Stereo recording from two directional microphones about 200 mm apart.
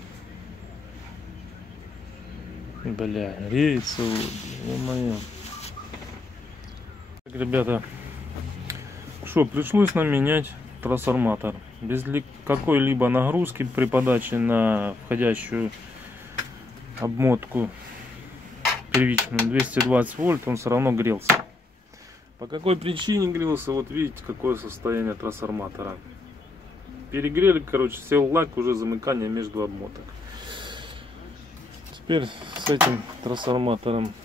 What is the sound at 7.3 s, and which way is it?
Speech, 10° right (ahead or behind).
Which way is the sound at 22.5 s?
30° right (ahead or behind).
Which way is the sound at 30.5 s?
25° right (ahead or behind).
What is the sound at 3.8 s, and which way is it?
Speech, 20° left (ahead or behind).